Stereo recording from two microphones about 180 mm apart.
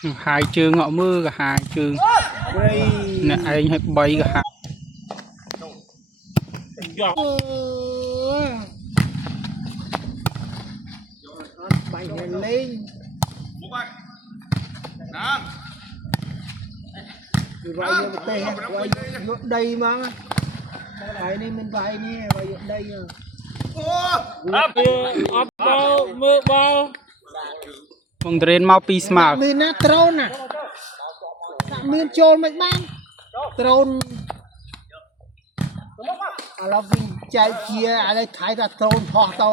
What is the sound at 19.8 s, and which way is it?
Speech, 60° right (ahead or behind).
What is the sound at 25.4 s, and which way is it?
Speech, 45° left (ahead or behind).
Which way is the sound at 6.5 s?
45° left (ahead or behind).